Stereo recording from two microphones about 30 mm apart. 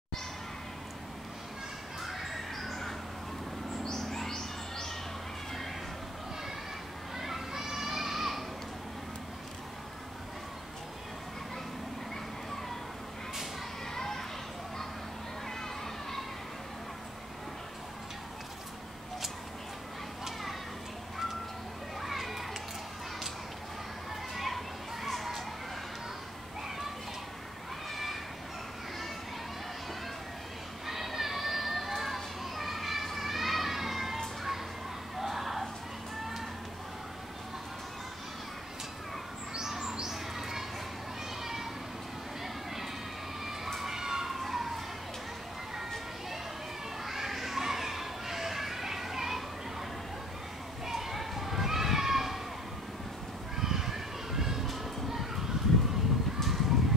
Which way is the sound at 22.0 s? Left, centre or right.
Centre.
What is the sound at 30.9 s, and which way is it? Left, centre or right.
Children playing, centre.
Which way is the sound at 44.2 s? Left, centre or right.
Centre.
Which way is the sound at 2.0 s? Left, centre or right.
Centre.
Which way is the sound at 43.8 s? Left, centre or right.
Centre.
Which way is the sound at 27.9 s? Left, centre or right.
Centre.